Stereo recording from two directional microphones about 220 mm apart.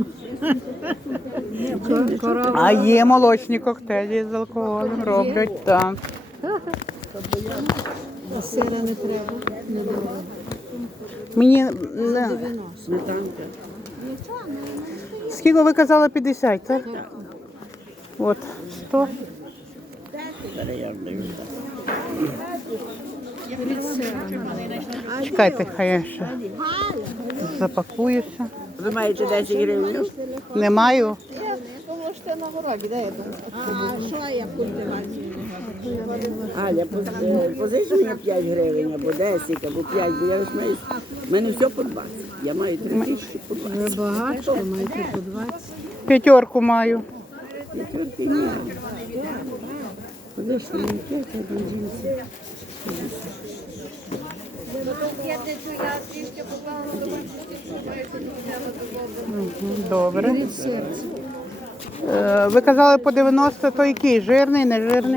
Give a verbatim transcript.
А є молочні коктейлі з алкоголем, роблять, так. А сира не треба? Не треба. Мені... Сметанка. Скільки ви казали? п'ятдесят, так? От, сто. Чекайте, хай я ще запакуюся. Ви маєте десять гривень? Не маю. Ви можете на городі, де я думаю? А що я культивацію? Аля, позичу мені п'ять гривень, або десять, або п'ять, бо я ось маю, в мене все по двадцять. Я маю три тисячі по двадцять. Ви багато, маєте по двадцять? П'ятерку маю. П'ятерки ні. Позичу мені п'ять, а бензинці. Добре. Ви казали по дев'яносто, то який? Жирний, не жирний?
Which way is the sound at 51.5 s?
15° right (ahead or behind).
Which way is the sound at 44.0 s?
5° right (ahead or behind).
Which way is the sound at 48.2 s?
20° right (ahead or behind).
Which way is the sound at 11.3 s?
10° left (ahead or behind).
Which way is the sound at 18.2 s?
10° left (ahead or behind).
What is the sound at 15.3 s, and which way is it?
Speech, 15° left (ahead or behind).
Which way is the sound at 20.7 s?
30° right (ahead or behind).